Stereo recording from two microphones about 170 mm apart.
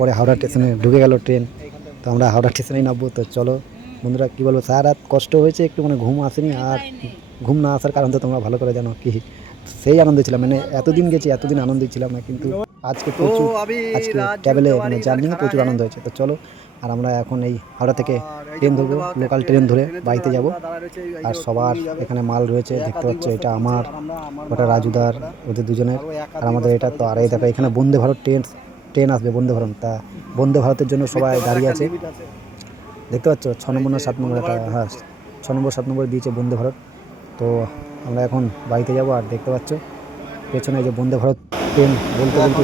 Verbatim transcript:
পরে হাওড়া স্টেশনে ঢুকে গেল ট্রেন। তো আমরা হাওড়া স্টেশনেই নামবো। তো চলো বন্ধুরা, কী বলবো, সারা রাত কষ্ট হয়েছে একটু, মানে ঘুম আসেনি। আর ঘুম না আসার কারণ তো তোমরা ভালো করে জানো, কি সেই আনন্দ ছিলাম, মানে এতদিন গেছি এতদিন আনন্দ ছিলাম না, কিন্তু আজকে প্রচুর আজকে ট্রাভেলে মানে জার্নিও প্রচুর আনন্দ হয়েছে। তো চলো, আর আমরা এখন এই হাওড়া থেকে ট্রেন ধরবো, লোকাল ট্রেন ধরে বাড়িতে যাব। আর সবার এখানে মাল রয়েছে, দেখতে পাচ্ছ, এটা আমার, ওটা রাজুদার, ওদের দুজনের, আর আমাদের এটা। তো আর এই দেখো এখানে বন্দে ভারত ট্রেন ট্রেন আসবে, বন্দে ভারত। তা বন্দে ভারতের জন্য সবাই দাঁড়িয়ে আছে, দেখতে পাচ্ছ, ছ নম্বর না সাত নম্বর, একটা হ্যাঁ ছ নম্বর সাত নম্বর দিয়েছে বন্দে ভারত। তো আমরা এখন বাড়িতে যাব। আর দেখতে পাচ্ছ পেছনে যে বন্দে ভারত ট্রেন বলতে বলতে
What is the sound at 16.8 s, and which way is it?
Speech, 35° right (ahead or behind).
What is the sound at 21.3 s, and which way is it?
Speech, 30° right (ahead or behind).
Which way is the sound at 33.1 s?
20° right (ahead or behind).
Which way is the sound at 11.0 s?
35° right (ahead or behind).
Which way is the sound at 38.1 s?
20° right (ahead or behind).